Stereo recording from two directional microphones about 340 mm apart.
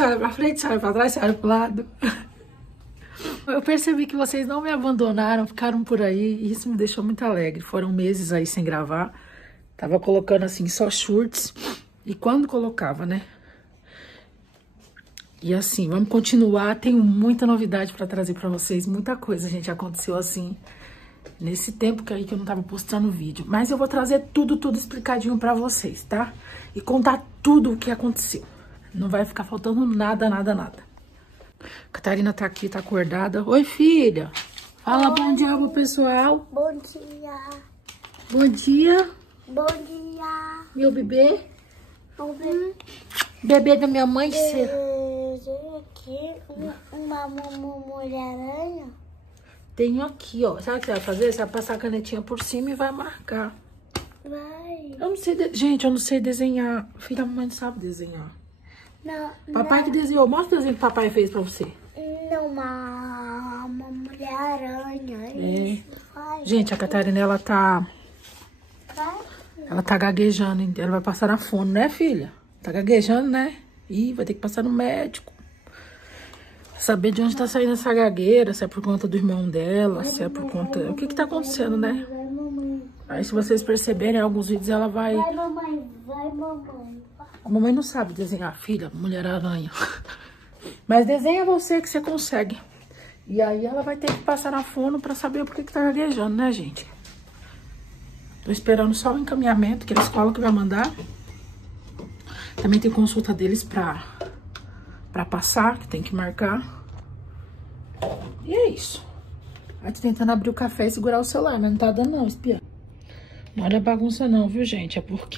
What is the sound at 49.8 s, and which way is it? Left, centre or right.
Speech, centre.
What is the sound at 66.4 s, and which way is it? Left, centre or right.
Speech, centre.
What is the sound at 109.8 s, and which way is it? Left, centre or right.
A woman's voice, centre.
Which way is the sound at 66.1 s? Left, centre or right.
Centre.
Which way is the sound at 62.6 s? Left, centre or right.
Centre.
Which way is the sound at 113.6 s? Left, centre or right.
Centre.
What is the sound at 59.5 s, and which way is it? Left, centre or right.
A woman's voice, centre.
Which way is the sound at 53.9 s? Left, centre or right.
Centre.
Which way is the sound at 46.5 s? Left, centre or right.
Centre.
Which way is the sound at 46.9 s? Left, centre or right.
Centre.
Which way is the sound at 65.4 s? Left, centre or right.
Centre.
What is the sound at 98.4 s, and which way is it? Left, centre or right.
Speech, centre.